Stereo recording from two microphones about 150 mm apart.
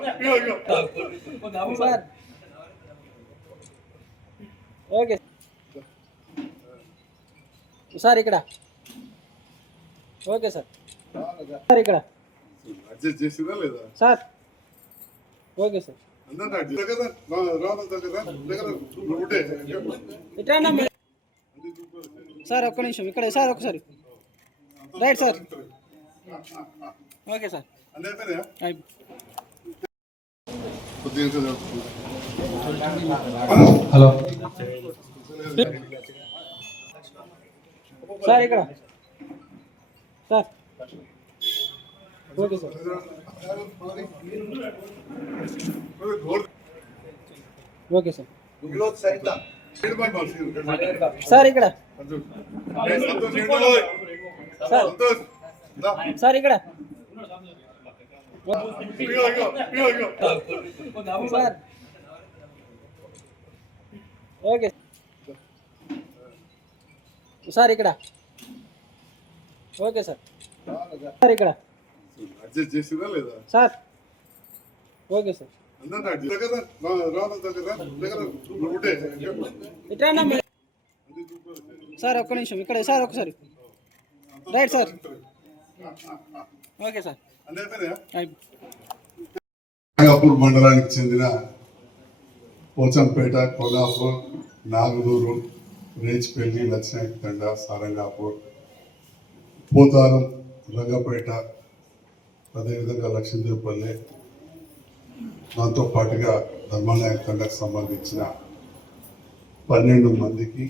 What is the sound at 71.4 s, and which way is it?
Speech, 55° right (ahead or behind).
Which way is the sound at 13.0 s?
20° left (ahead or behind).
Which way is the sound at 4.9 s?
45° right (ahead or behind).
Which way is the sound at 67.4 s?
40° right (ahead or behind).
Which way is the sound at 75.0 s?
50° right (ahead or behind).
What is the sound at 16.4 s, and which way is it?
A man's voice, 20° left (ahead or behind).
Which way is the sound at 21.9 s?
45° left (ahead or behind).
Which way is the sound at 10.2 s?
40° right (ahead or behind).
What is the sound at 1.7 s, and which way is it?
Speech, 45° right (ahead or behind).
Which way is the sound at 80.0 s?
90° right.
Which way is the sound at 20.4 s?
90° right.